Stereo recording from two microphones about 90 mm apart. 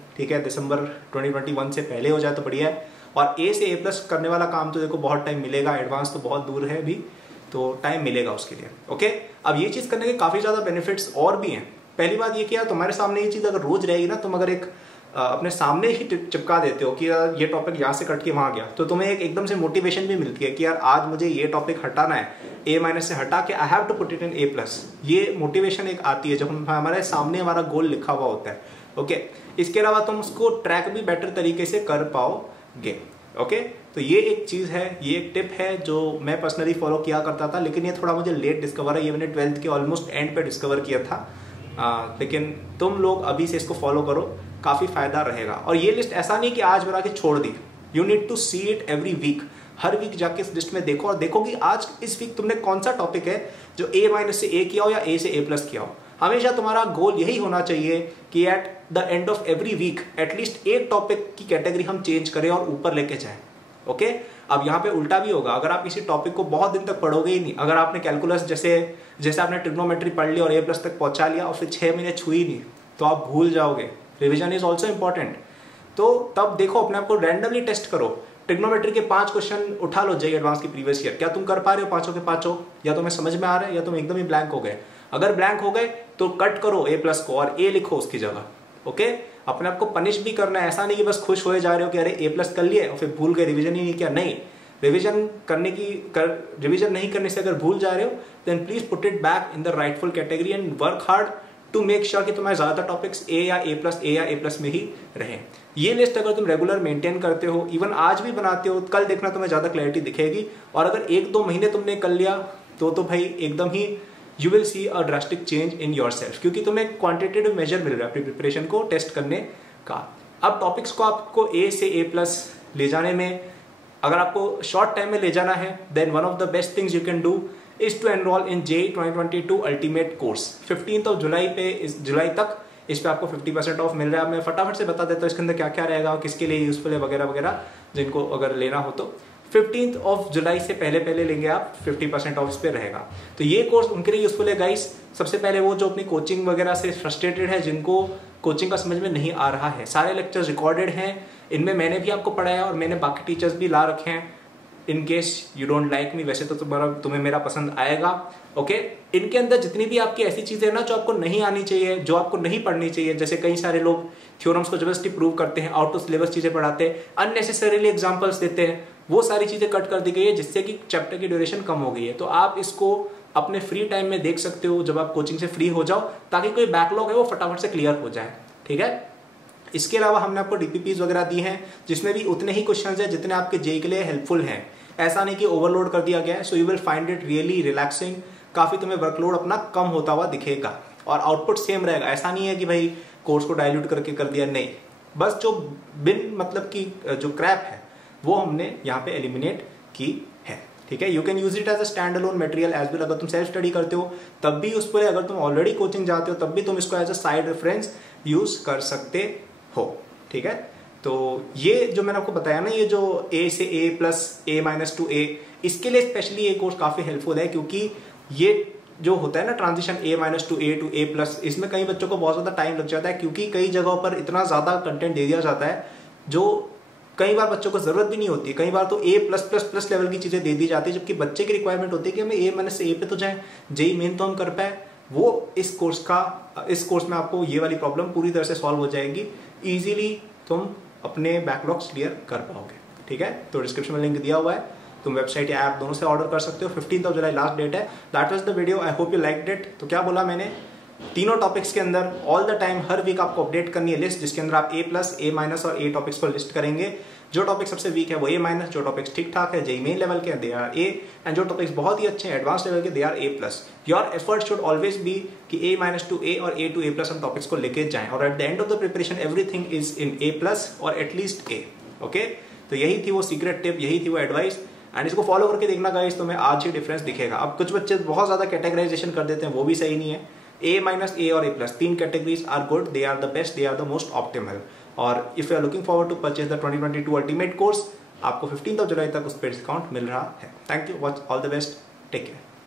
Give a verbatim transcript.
ठीक है, December twenty twenty one से पहले हो जाए तो बढ़िया है। और ए से ए प्लस करने वाला काम तो देखो बहुत टाइम मिलेगा, एडवांस तो बहुत दूर है अभी, तो टाइम मिलेगा उसके लिए। ओके, अब ये चीज़ करने के काफ़ी ज़्यादा बेनिफिट्स और भी हैं। पहली बात ये कि यार तुम्हारे सामने ये चीज़ अगर रोज रहेगी ना, तुम अगर एक आ, अपने सामने ही चिपका देते हो कि यार ये टॉपिक यहाँ से कट के वहाँ गया, तो तुम्हें एक एकदम से मोटिवेशन भी मिलती है कि यार आज मुझे ये टॉपिक हटाना है, ए माइनस से हटा के I have to put it in A plus. ये मोटिवेशन एक आती है जब हमारे सामने हमारा गोल लिखा हुआ होता है। ओके, इसके अलावा तुम उसको ट्रैक भी बेटर तरीके से कर पाओगे। ओके, तो ये एक चीज़ है, ये एक टिप है जो मैं पर्सनली फॉलो किया करता था, लेकिन ये थोड़ा मुझे लेट डिस्कवर है, ये मैंने ट्वेल्थ के ऑलमोस्ट एंड पे डिस्कवर किया था। आ, लेकिन तुम लोग अभी से इसको फॉलो करो, काफ़ी फायदा रहेगा। और ये लिस्ट ऐसा नहीं कि आज बना के छोड़ दी, you need to see it every week. Her week जाके इस लिस्ट में देखो और देखो कि आज इस वीक तुमने कौन सा टॉपिक है जो ए माइनस से ए किया हो या ए से ए प्लस किया हो। हमेशा तुम्हारा गोल यही होना चाहिए कि at the end of every week at least एक टॉपिक की कैटेगरी हम चेंज करें और ऊपर लेके जाएं। ओके, अब यहाँ पे उल्टा भी होगा, अगर आप किसी टॉपिक को बहुत दिन तक पढ़ोगे ही नहीं, अगर आपने कैलकुलस जैसे जैसे आपने ट्रिग्नोमेट्री पढ़ लिया और ए प्लस तक पहुंचा लिया और फिर छः महीने छुई नहीं, तो आप भूल जाओगे। Revision is also important. तो तब देखो, अपने आप को रैंडमली टेस्ट करो। ट्रिग्नोमेट्री के पांच क्वेश्चन उठा लो जेईई एडवांस की प्रीवियस ईयर, क्या तुम कर पा रहे हो पांचों के पांचों, या तुम्हें समझ में आ रहा है या तुम एकदम ही ब्लैंक हो गए। अगर ब्लैंक हो गए तो कट करो ए प्लस को और ए लिखो उसकी जगह। ओके, अपने आप को पनिश भी करना है, ऐसा नहीं कि बस खुश होए जा रहे हो कि अरे ए प्लस कर लिए और फिर भूल गए, रिविजन ही नहीं किया। नहीं, रिविजन करने की कर रिविजन नहीं करने से अगर भूल जा रहे हो then please put it back in the rightful category and work hard to make sure कि तुम्हारे ज्यादातर टॉपिक्स ए या ए प्लस ए या ए प्लस में ही रहे। ये लिस्ट अगर तुम रेगुलर मेंटेन करते हो, इवन आज भी बनाते हो, कल देखना तुम्हें ज्यादा क्लैरिटी दिखेगी। और अगर एक दो महीने तुमने कर लिया तो तो भाई एकदम ही you will see a drastic change in your self, क्योंकि तुम्हें क्वांटिटेटिव मेजर मिल रहा है अपनी प्रिपरेशन को टेस्ट करने का। अब टॉपिक्स को आपको ए से ए प्लस ले जाने में, अगर आपको शॉर्ट टाइम में ले जाना है, then one of the best things you can do is to enrol in JEE twenty twenty two ultimate course. Fifteenth of July पे, इस जुलाई तक इस पे आपको फिफ्टी परसेंट ऑफ मिल रहा है। मैं फटाफट से बता देता हूँ इसके अंदर क्या क्या रहेगा और किसके लिए यूजफुल है वगैरह वगैरह, जिनको अगर लेना हो तो फिफ्टींथ ऑफ जुलाई से पहले पहले लेंगे आप, फिफ्टी परसेंट ऑफ इस पे रहेगा। तो ये कोर्स उनके लिए यूजफुल है गाइस। सबसे पहले वो जो अपनी कोचिंग वगैरह से फ्रस्ट्रेटेड है, जिनको कोचिंग का समझ में नहीं आ रहा है, सारे लेक्चर्स रिकॉर्डेड हैं, इनमें मैंने भी आपको पढ़ाया और मैंने बाकी टीचर्स भी ला रखे हैं। In case you don't like me, वैसे तो तुम्हारा तुम्हें मेरा पसंद आएगा। ओके, इनके अंदर जितनी भी आपकी ऐसी चीजें हैं ना जो आपको नहीं आनी चाहिए, जो आपको नहीं पढ़नी चाहिए, जैसे कई सारे लोग थ्योरम्स को जबरदस्ती प्रूव करते हैं, आउट ऑफ सिलेबस चीजें पढ़ाते हैं, अननेसेसरीली एग्जांपल्स देते हैं, वो सारी चीजें कट कर दी गई है जिससे कि चैप्टर की ड्यूरेशन कम हो गई है। तो आप इसको अपने फ्री टाइम में देख सकते हो जब आप कोचिंग से फ्री हो जाओ, ताकि कोई बैकलॉग है वो फटाफट से क्लियर हो जाए। ठीक है, इसके अलावा हमने आपको डीपीपीज वगैरह दी हैं जिसमें भी उतने ही क्वेश्चंस हैं जितने आपके जेईई के लिए हेल्पफुल हैं। ऐसा नहीं कि ओवरलोड कर दिया गया है। So you will find it really relaxing, काफी तुम्हें वर्कलोड अपना कम होता हुआ दिखेगा और आउटपुट सेम रहेगा। ऐसा नहीं है कि भाई कोर्स को डाइल्यूट करके कर दिया, नहीं, बस जो बिन मतलब की जो क्रैप है वो हमने यहाँ पे एलिमिनेट की है। ठीक है, you can use it as a stand alone material as well. अगर तुम सेल्फ स्टडी करते हो तब भी यूजफुल है, अगर तुम ऑलरेडी कोचिंग जाते हो तब भी तुम इसको as a side reference use कर सकते हो। ठीक है, तो ये जो मैंने आपको बताया ना, ये जो ए से ए प्लस ए माइनस टू ए, इसके लिए स्पेशली ये कोर्स काफी हेल्पफुल है, क्योंकि ये जो होता है ना transition A minus two A to A plus, इसमें कई बच्चों को बहुत ज्यादा टाइम लग जाता है, क्योंकि कई जगहों पर इतना ज्यादा कंटेंट दे दिया जाता है जो कई बार बच्चों को जरूरत भी नहीं होती। कई बार तो ए प्लस प्लस प्लस लेवल की चीजें दे दी जाती है, जबकि बच्चे की रिक्वायरमेंट होती है कि हमें ए माइनस से ए पे तो जाए, जेईई मेन तो हम कर पाए। वो इस कोर्स का इस कोर्स में आपको ये वाली प्रॉब्लम पूरी तरह से सॉल्व हो जाएगी, इजीली तुम अपने बैकलॉग्स क्लियर कर पाओगे। ठीक है, तो डिस्क्रिप्शन में लिंक दिया हुआ है, तुम वेबसाइट या ऐप दोनों से ऑर्डर कर सकते हो। Fifteenth of July last date है। That was the video, I hope you liked it. तो क्या बोला मैंने, तीनों टॉपिक्स के अंदर all the time her week आपको अपडेट करनी है लिस्ट, जिसके अंदर आप ए प्लस ए माइनस और ए टॉपिक्स को लिस्ट करेंगे। जो टॉपिक सबसे वीक है वो ए माइनस, जो टॉपिक्स ठीक ठाक है जेईई मेन लेवल के दे आर ए, एंड जो टॉपिक्स बहुत ही अच्छे हैं एडवांस लेवल के they R A plus. Your effort should always be कि ए माइनस टू ए और ए टू ए प्लस हम टॉपिक्स को लेके जाएं, और at the end of the preparation everything is in A plus और एटलीस्ट ए। ओके, तो यही थी वो सीक्रेट टिप, यही थी वो एडवाइस, एंड इसको फॉलो करके देखना गाइस, तुम्हें आज ही डिफरेंस दिखेगा। अब कुछ बच्चे बहुत ज्यादा कैटेगराइजेशन कर देते हैं, वो भी सही नहीं है। ए माइनस ए और ए प्लस तीन categories are good, they are the best, they are the most optimal. और if you are looking forward to purchase the twenty twenty two ultimate course, आपको फिफ्टींथ ऑफ जुलाई तक उस पर डिस्काउंट मिल रहा है। Thank you, watch all the best, take care.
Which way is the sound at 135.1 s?
5° left (ahead or behind).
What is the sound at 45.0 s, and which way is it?
Speech, 5° left (ahead or behind).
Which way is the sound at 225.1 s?
5° left (ahead or behind).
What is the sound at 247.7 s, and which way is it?
Speech, 5° left (ahead or behind).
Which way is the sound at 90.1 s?
5° left (ahead or behind).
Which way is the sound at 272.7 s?
5° left (ahead or behind).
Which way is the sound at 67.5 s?
5° left (ahead or behind).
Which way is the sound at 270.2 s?
5° left (ahead or behind).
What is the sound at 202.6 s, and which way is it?
Speech, 5° left (ahead or behind).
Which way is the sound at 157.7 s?
5° left (ahead or behind).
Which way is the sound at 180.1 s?
5° left (ahead or behind).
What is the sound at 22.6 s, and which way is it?
A man's voice, 5° left (ahead or behind).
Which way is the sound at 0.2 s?
5° left (ahead or behind).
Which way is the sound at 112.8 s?
5° left (ahead or behind).